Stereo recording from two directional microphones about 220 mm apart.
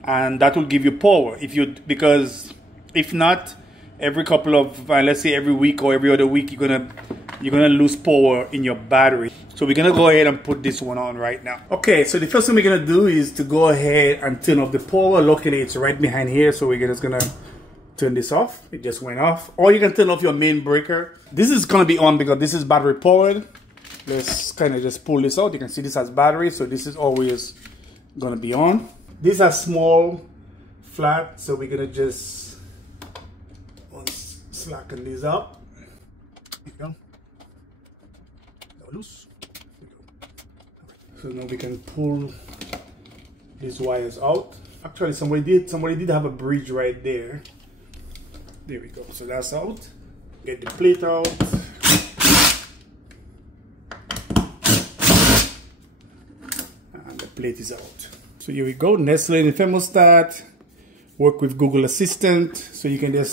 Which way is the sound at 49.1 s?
35° right (ahead or behind).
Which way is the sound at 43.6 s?
30° right (ahead or behind).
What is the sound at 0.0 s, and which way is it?
Speech, centre (ahead or behind).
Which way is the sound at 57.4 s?
40° right (ahead or behind).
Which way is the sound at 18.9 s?
10° left (ahead or behind).